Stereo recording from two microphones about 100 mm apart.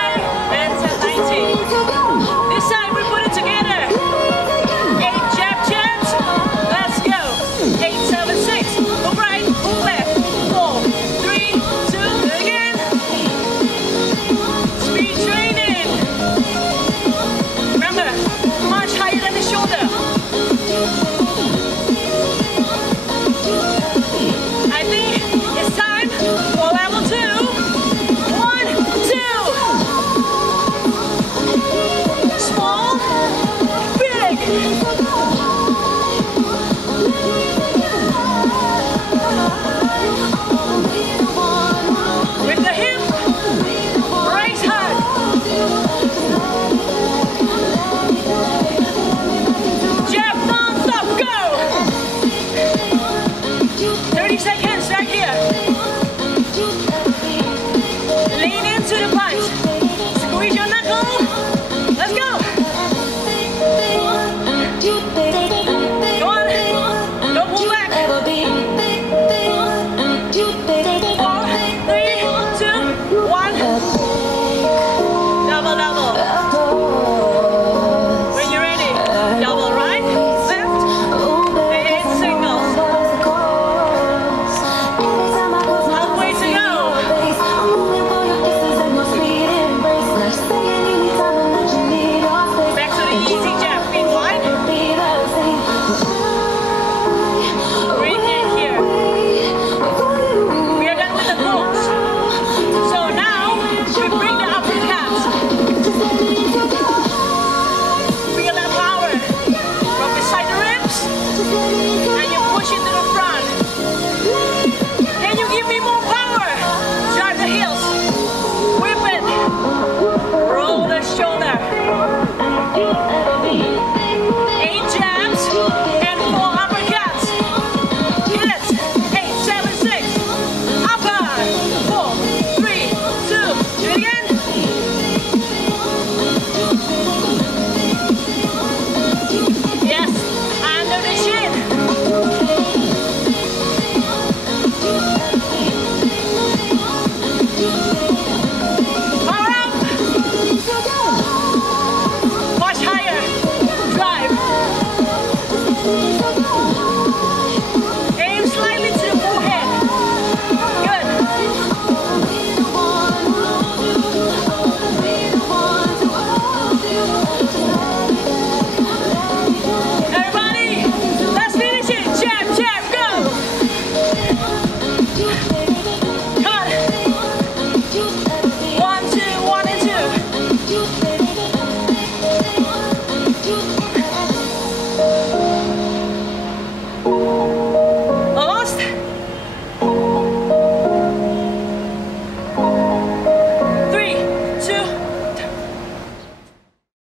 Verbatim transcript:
and ten ninety. This time we put it together. Eight jab jabs. Let's go. Eight, seven, six. Move right, move left. Four, three, two, again. Speed training. Remember, much higher than the shoulder. I think it's time for level two. One, two. Small, big. With the hip, raise high. Jab non-stop, go. thirty seconds right here. Lean into the punch. Squeeze your knuckle. Let's go. Go on. Don't pull back. Four, three, two, one. Double, double. When you're ready, double right, left, and single. Halfway to go. Back to the easy jab, feet wide. Breathe in here. We are done with the pulls. So now we bring the uppercuts. Feel that power from beside the ribs, and you push it to the front. Can you give me more power? Drive the heels, whip it, roll the shoulder. Eight jabs and four uppercuts. Hit. Eight, seven, six. Upper. Four, three, two. Do it again. Yes. Under the shin. Power up. Much higher. Drive. Aim slightly to the forehead. Good. Everybody, let's finish it. Jab, jab, go. Cut. One, two, one and two. Almost. Three, two.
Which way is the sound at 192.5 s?
20° left (ahead or behind).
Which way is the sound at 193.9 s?
5° left (ahead or behind).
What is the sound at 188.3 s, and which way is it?
Music, 5° left (ahead or behind).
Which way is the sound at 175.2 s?
15° left (ahead or behind).